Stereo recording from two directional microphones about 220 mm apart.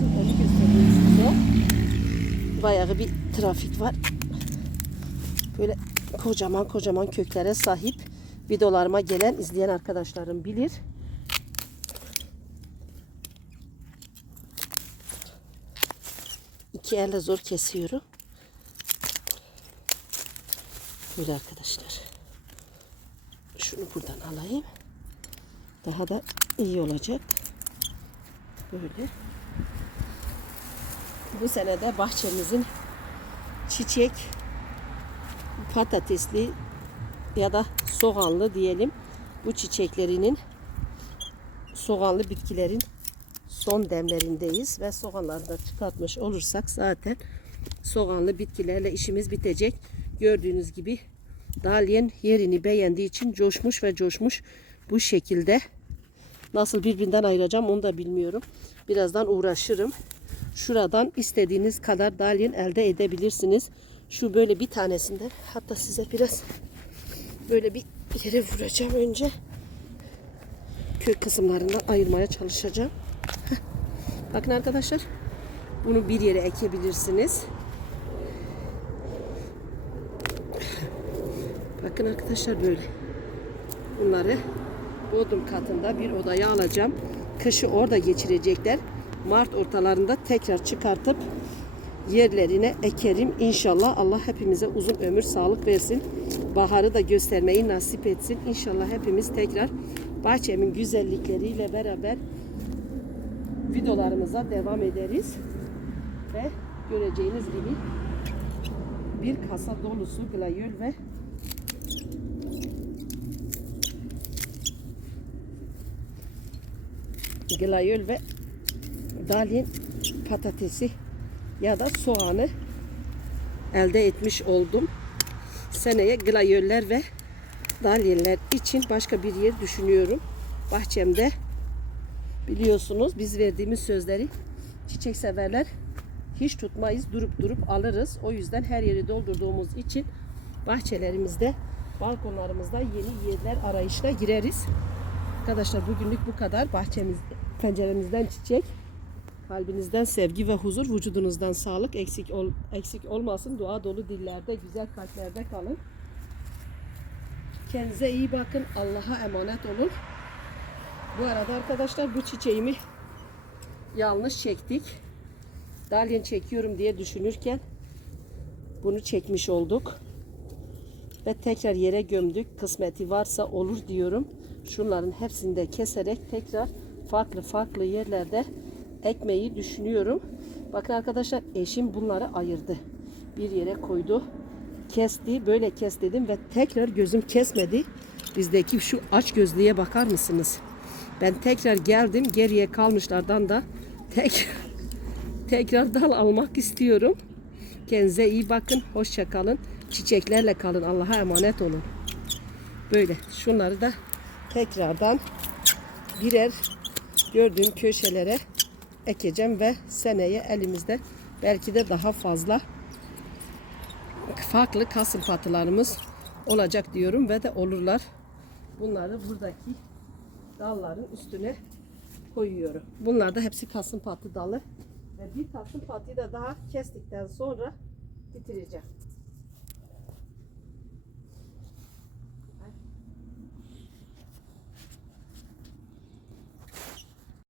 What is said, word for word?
Onu göstereyim size. Bayağı bir trafik var. Böyle kocaman kocaman köklere sahip. Videolarıma gelen, izleyen arkadaşlarım bilir. İki elle zor kesiyorum. Böyle arkadaşlar. Şunu buradan alayım. Daha da iyi olacak. Böyle. Bu sene de bahçemizin çiçek, patatesli ya da soğanlı diyelim. Bu çiçeklerinin, soğanlı bitkilerin son demlerindeyiz ve soğanları da çıkartmış olursak zaten soğanlı bitkilerle işimiz bitecek. Gördüğünüz gibi dalyen yerini beğendiği için coşmuş ve coşmuş bu şekilde. Nasıl birbirinden ayıracağım onu da bilmiyorum. Birazdan uğraşırım. Şuradan istediğiniz kadar dalyen elde edebilirsiniz. Şu böyle bir tanesinde, hatta size biraz böyle bir yere vuracağım önce. Kök kısımlarından ayırmaya çalışacağım. Heh. Bakın arkadaşlar, bunu bir yere ekebilirsiniz. Bakın arkadaşlar böyle. Bunları bodrum katında bir odaya alacağım. Kışı orada geçirecekler. Mart ortalarında tekrar çıkartıp yerlerine ekerim. İnşallah Allah hepimize uzun ömür, sağlık versin. Baharı da göstermeyi nasip etsin. İnşallah hepimiz tekrar bahçemin güzellikleriyle beraber videolarımıza devam ederiz. Ve göreceğiniz gibi bir kasa dolusu glayol ve glayol ve dalyen patatesi ya da soğanı elde etmiş oldum. Seneye glayoller ve dalyenler için başka bir yer düşünüyorum. Bahçemde biliyorsunuz biz verdiğimiz sözleri çiçek severler hiç tutmayız, durup durup alırız. O yüzden her yeri doldurduğumuz için bahçelerimizde, balkonlarımızda yeni yerler arayışına gireriz. Arkadaşlar bugünlük bu kadar. Bahçemiz, penceremizden çiçek, kalbinizden sevgi ve huzur, vücudunuzdan sağlık eksik ol, eksik olmasın. Dua dolu dillerde, güzel kalplerde kalın. Kendinize iyi bakın. Allah'a emanet olun. Bu arada arkadaşlar bu çiçeğimi yanlış çektik. Dalyen çekiyorum diye düşünürken bunu çekmiş olduk. Ve tekrar yere gömdük. Kısmeti varsa olur diyorum. Şunların hepsini de keserek tekrar farklı farklı yerlerde ekmeği düşünüyorum. Bakın arkadaşlar, eşim bunları ayırdı. Bir yere koydu. Kesti. Böyle kes dedim ve tekrar gözüm kesmedi. Bizdeki şu aç gözlüğe bakar mısınız? Ben tekrar geldim. Geriye kalmışlardan da tek, tekrar dal almak istiyorum. Kendinize iyi bakın. Hoşça kalın. Çiçeklerle kalın. Allah'a emanet olun. Böyle. Şunları da tekrardan birer gördüğüm köşelere ekeceğim ve seneye elimizde belki de daha fazla farklı kasım patılarımız olacak diyorum ve de olurlar. Bunları buradaki dalların üstüne koyuyorum. Bunlar da hepsi kasım patı dalı ve bir kasım patıyı da daha kestikten sonra bitireceğim.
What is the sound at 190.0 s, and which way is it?
Speech, 50° left (ahead or behind).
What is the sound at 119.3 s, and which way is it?
Speech, 35° left (ahead or behind).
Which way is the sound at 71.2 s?
40° left (ahead or behind).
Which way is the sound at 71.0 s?
35° left (ahead or behind).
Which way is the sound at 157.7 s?
35° left (ahead or behind).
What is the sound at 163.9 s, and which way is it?
Speech, 50° left (ahead or behind).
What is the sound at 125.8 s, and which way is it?
Speech, 45° left (ahead or behind).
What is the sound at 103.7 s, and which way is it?
Speech, 30° left (ahead or behind).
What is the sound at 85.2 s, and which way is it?
Speech, 40° left (ahead or behind).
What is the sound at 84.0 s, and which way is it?
Speech, 50° left (ahead or behind).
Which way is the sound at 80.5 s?
50° left (ahead or behind).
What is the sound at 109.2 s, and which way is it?
A woman's voice, 35° left (ahead or behind).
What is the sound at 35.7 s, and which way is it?
Speech, 35° left (ahead or behind).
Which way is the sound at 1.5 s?
40° right (ahead or behind).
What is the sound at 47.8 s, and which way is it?
Speech, 50° left (ahead or behind).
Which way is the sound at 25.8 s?
30° left (ahead or behind).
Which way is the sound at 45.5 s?
25° left (ahead or behind).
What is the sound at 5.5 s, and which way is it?
Speech, 15° left (ahead or behind).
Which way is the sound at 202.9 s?
50° left (ahead or behind).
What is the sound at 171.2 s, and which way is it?
Speech, 30° left (ahead or behind).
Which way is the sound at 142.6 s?
35° left (ahead or behind).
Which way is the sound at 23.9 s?
20° left (ahead or behind).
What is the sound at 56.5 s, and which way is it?
A woman's voice, 30° left (ahead or behind).